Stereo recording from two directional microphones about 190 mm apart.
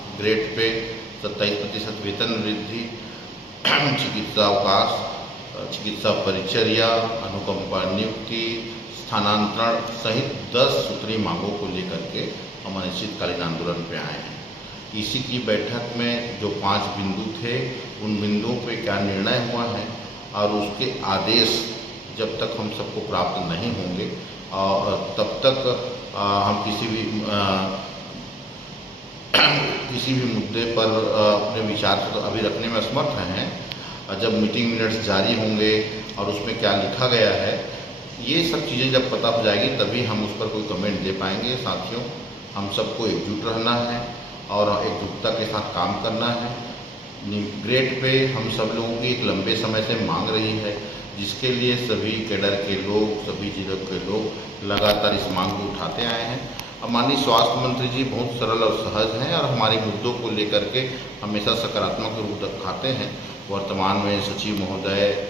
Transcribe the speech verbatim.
Grade pay सत्ताईस प्रतिशत वेतन वृद्धि, चिकित्सा अवकाश, चिकित्सा परिचर्या, अनुकंपा नियुक्ति, स्थानांतरण सहित दस सूत्री मांगों को लेकर के हम अनिश्चितकालीन आंदोलन पे आए हैं। ईसी की बैठक में जो पांच बिंदु थे, उन बिंदुओं पे क्या निर्णय हुआ है और उसके आदेश जब तक हम सबको प्राप्त नहीं होंगे और तब तक आ, हम किसी भी आ, किसी भी मुद्दे पर अपने विचार तो अभी रखने में असमर्थ हैं। जब मीटिंग मिनट्स जारी होंगे और उसमें क्या लिखा गया है, ये सब चीज़ें जब पता हो जाएगी तभी हम उस पर कोई कमेंट दे पाएंगे। साथियों, हम सबको एकजुट रहना है और एकजुटता के साथ काम करना है। ग्रेड पे हम सब लोगों की एक लंबे समय से मांग रही है, जिसके लिए सभी कैडर के लोग, सभी जिलों के लोग लगातार इस मांग को उठाते आए हैं। अब माननीय स्वास्थ्य मंत्री जी बहुत सरल और सहज हैं और हमारे मुद्दों को लेकर के हमेशा सकारात्मक रूप दिखाते हैं। वर्तमान में सचिव महोदय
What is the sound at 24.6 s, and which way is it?
A man's voice, 10° left (ahead or behind).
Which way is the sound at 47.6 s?
15° left (ahead or behind).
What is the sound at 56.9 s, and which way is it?
A man's voice, 10° left (ahead or behind).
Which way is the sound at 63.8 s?
10° left (ahead or behind).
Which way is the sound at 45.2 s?
15° left (ahead or behind).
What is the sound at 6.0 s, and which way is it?
A man's voice, 10° left (ahead or behind).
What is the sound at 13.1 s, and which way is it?
A man's voice, 10° left (ahead or behind).